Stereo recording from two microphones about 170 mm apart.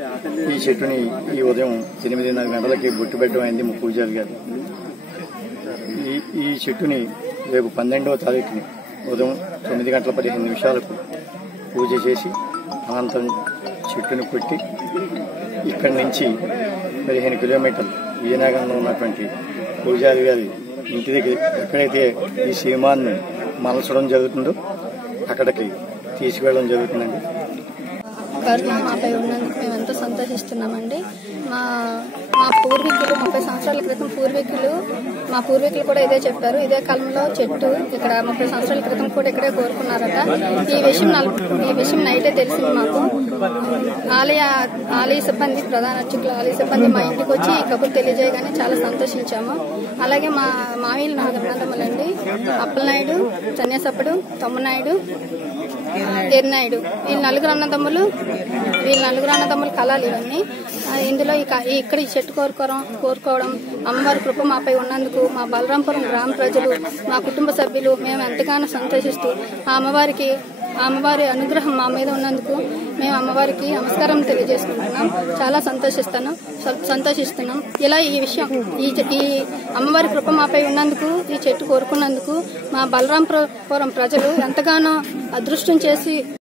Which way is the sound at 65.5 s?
30° right (ahead or behind).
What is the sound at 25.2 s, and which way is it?
Speech, 25° right (ahead or behind).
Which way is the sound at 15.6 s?
25° right (ahead or behind).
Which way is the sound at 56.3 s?
30° right (ahead or behind).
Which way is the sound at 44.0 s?
30° right (ahead or behind).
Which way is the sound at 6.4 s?
25° right (ahead or behind).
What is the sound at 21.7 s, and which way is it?
Speech, 25° right (ahead or behind).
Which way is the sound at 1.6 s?
25° right (ahead or behind).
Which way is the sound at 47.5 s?
30° right (ahead or behind).